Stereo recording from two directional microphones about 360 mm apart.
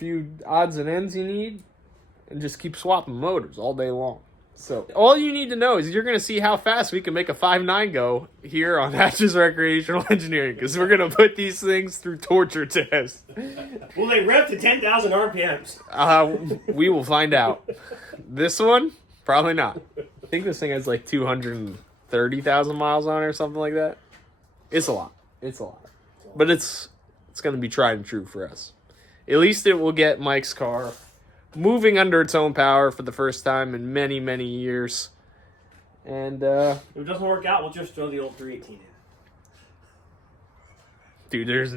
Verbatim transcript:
few odds and ends you need, and just keep swapping motors all day long. So all you need to know is you're going to see how fast we can make a five nine go here on Hatches Recreational Engineering, because we're going to put these things through torture tests. Will they rev to ten thousand R P Ms? Uh, we will find out. This one, probably not. I think this thing has like two hundred thirty thousand miles on it or something like that. It's a lot. It's a lot. But it's it's going to be tried and true for us. At least it will get Mike's car moving under its own power for the first time in many, many years. And, uh... if it doesn't work out, we'll just throw the old three eighteen in. Dude, there's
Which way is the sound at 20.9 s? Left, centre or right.
Centre.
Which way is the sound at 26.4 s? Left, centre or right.
Centre.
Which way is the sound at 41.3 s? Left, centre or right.
Centre.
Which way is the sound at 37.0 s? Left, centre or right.
Right.